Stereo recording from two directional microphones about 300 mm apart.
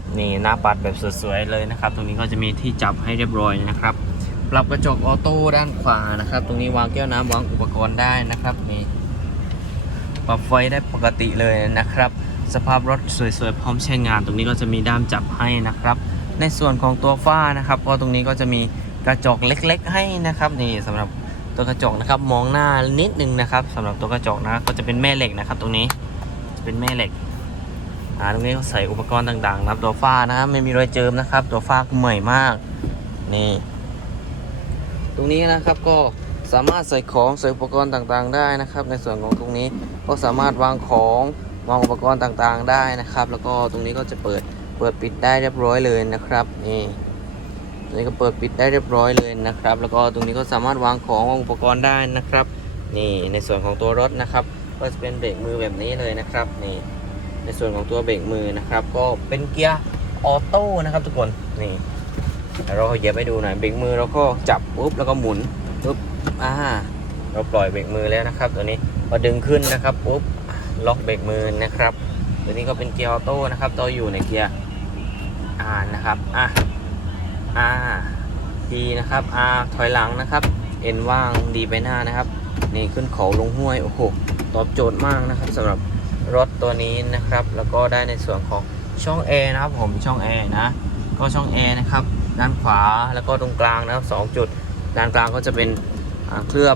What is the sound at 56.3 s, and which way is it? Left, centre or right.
Speech, centre.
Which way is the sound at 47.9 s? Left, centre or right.
Centre.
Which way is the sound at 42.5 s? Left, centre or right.
Centre.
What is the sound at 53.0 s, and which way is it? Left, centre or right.
Speech, right.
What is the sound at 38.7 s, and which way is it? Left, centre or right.
Speech, centre.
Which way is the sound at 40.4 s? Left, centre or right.
Centre.